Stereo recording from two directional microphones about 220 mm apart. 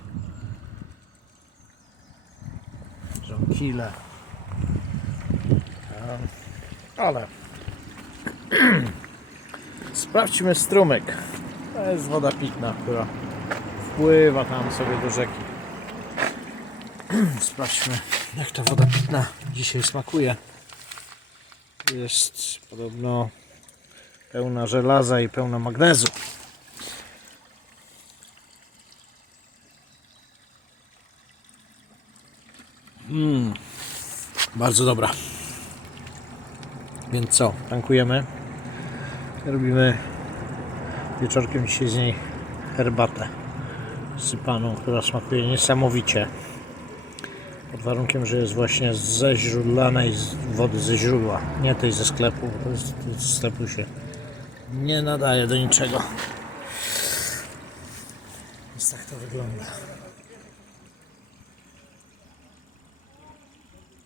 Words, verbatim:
Kile. Ale sprawdźmy strumyk. To jest woda pitna, która wpływa tam sobie do rzeki. Sprawdźmy, jak ta woda pitna dzisiaj smakuje. Jest podobno pełna żelaza i pełna magnezu. Mm, bardzo dobra. Więc co? Tankujemy. Robimy wieczorkiem dzisiaj z niej herbatę sypaną, która smakuje niesamowicie. Pod warunkiem, że jest właśnie ze źródlanej wody ze źródła, nie tej ze sklepu, bo to jest, to z sklepu się nie nadaje do niczego. Więc tak to wygląda.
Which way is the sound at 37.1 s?
25° left (ahead or behind).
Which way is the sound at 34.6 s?
25° left (ahead or behind).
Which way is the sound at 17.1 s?
15° left (ahead or behind).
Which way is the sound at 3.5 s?
20° left (ahead or behind).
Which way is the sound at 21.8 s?
30° left (ahead or behind).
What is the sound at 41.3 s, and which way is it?
Speech, 15° left (ahead or behind).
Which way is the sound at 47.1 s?
15° left (ahead or behind).